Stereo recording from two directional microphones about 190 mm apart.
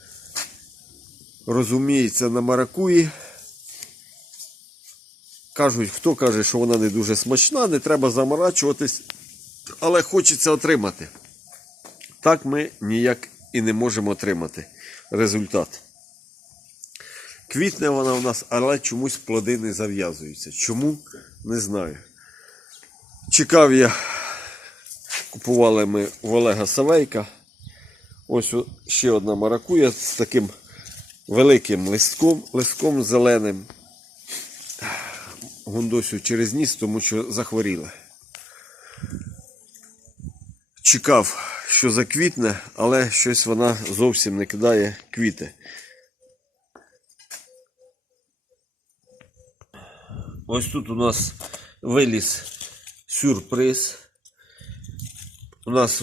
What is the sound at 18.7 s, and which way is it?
Speech, 5° left (ahead or behind).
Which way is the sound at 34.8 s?
5° right (ahead or behind).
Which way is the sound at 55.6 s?
5° right (ahead or behind).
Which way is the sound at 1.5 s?
5° right (ahead or behind).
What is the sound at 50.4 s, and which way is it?
Speech, 5° right (ahead or behind).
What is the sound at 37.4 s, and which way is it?
Speech, 5° right (ahead or behind).